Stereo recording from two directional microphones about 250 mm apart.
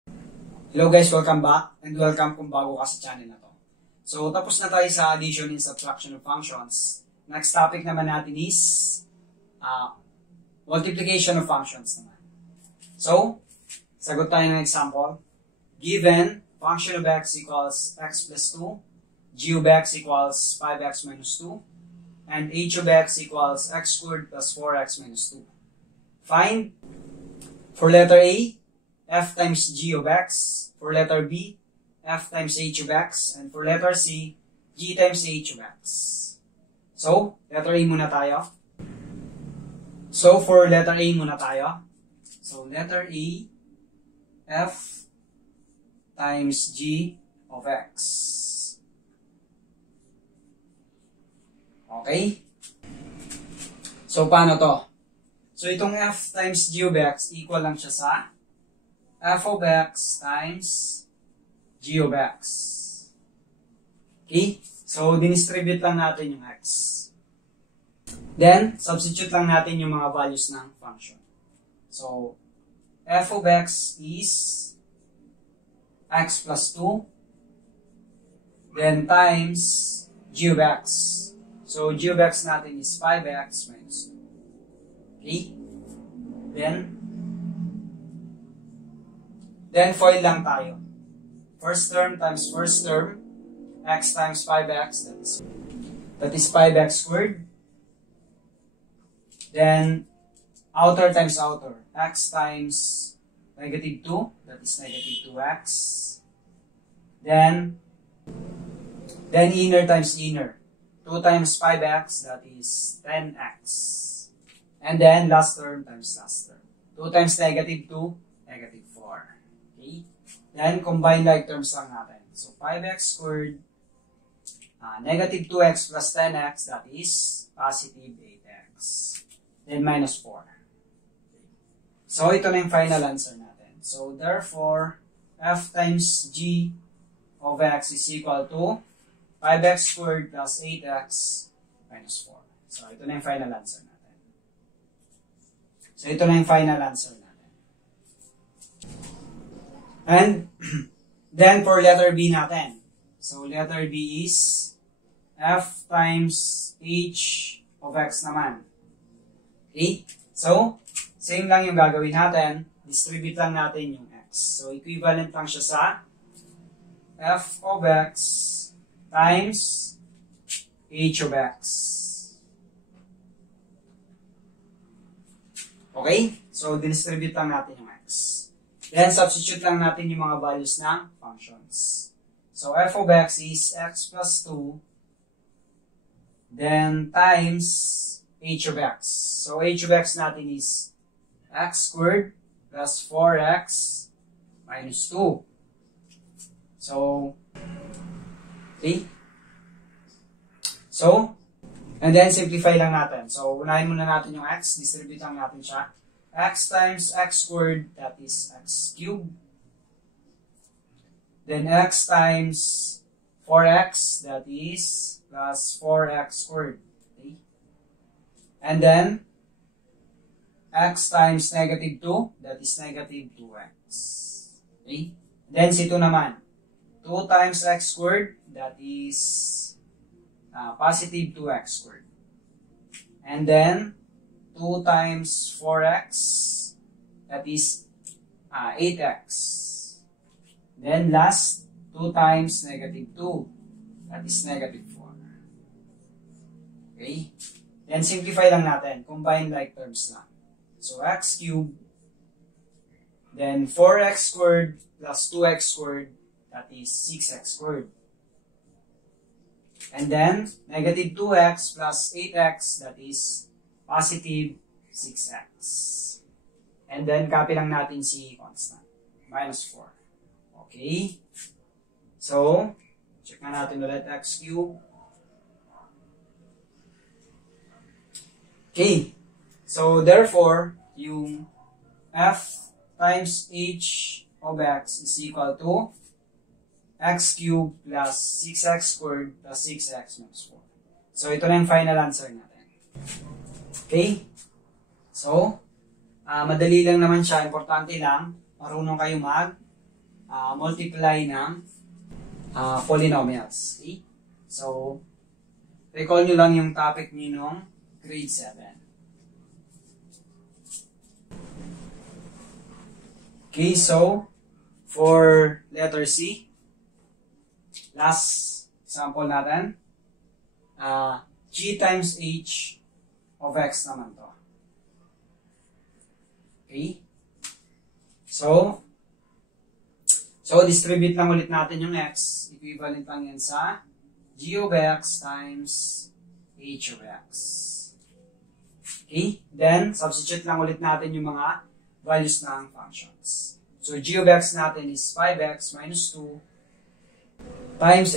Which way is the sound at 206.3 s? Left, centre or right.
Centre.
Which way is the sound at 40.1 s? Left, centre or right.
Centre.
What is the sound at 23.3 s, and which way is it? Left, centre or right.
Speech, centre.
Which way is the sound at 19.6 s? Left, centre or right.
Left.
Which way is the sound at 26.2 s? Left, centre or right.
Centre.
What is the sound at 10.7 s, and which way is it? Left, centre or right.
A man's voice, centre.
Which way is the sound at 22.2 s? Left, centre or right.
Centre.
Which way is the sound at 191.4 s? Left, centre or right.
Centre.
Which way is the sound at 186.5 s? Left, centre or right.
Centre.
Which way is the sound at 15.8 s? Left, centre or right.
Left.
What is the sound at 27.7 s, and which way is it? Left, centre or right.
Speech, left.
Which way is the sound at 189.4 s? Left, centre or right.
Centre.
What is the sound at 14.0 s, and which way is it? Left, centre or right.
A man's voice, left.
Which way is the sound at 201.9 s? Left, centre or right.
Left.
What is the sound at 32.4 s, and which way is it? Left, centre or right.
Speech, centre.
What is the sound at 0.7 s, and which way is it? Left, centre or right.
A man's voice, centre.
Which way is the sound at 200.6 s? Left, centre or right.
Left.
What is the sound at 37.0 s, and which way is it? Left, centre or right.
Speech, left.